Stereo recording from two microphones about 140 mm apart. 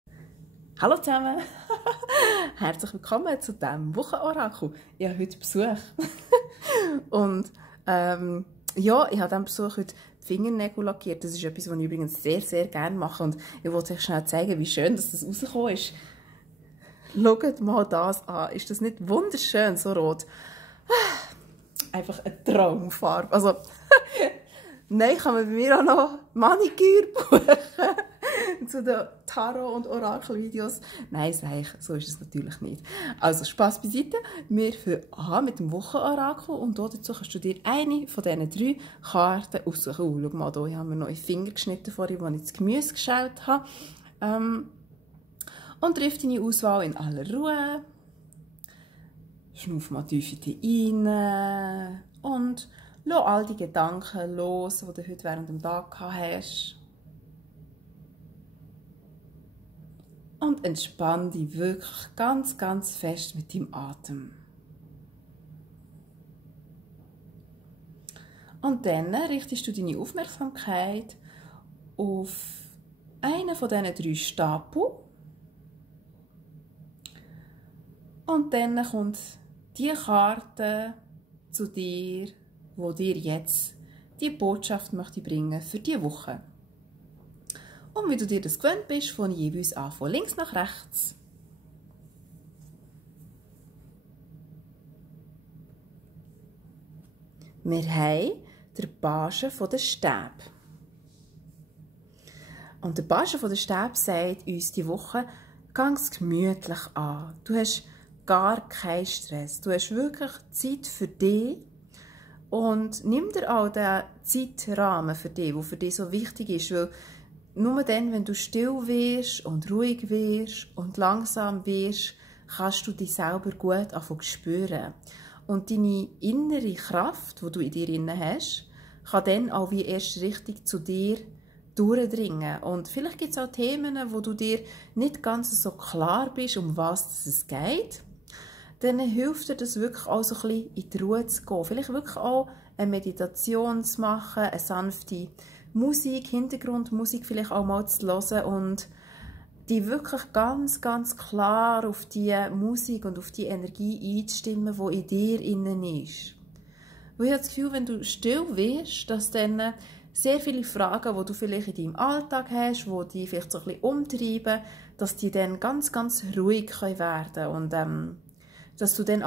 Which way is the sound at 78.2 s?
35° right (ahead or behind).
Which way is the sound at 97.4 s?
25° right (ahead or behind).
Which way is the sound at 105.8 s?
20° right (ahead or behind).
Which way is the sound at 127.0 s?
25° right (ahead or behind).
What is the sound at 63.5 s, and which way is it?
A woman's voice, 40° right (ahead or behind).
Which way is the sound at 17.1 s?
25° right (ahead or behind).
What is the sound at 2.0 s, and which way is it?
Speech, 35° right (ahead or behind).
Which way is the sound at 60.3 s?
40° right (ahead or behind).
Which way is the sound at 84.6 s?
35° right (ahead or behind).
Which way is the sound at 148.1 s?
25° right (ahead or behind).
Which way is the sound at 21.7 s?
45° right (ahead or behind).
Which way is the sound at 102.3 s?
25° right (ahead or behind).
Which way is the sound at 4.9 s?
45° right (ahead or behind).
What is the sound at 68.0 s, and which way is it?
A woman's voice, 35° right (ahead or behind).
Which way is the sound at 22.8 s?
20° right (ahead or behind).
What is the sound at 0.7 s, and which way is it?
A woman's voice, 40° right (ahead or behind).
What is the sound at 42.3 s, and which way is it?
Speech, 25° right (ahead or behind).